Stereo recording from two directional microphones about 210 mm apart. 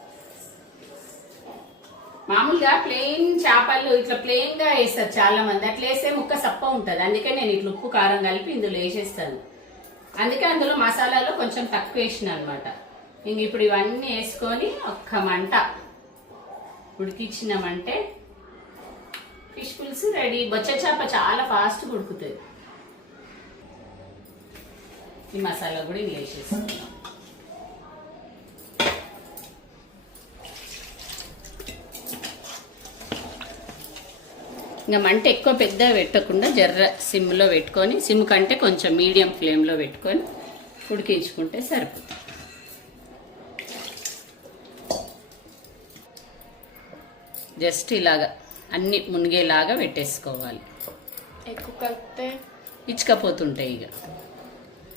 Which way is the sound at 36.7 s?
55° left (ahead or behind).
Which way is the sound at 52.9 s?
50° left (ahead or behind).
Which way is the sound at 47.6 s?
50° left (ahead or behind).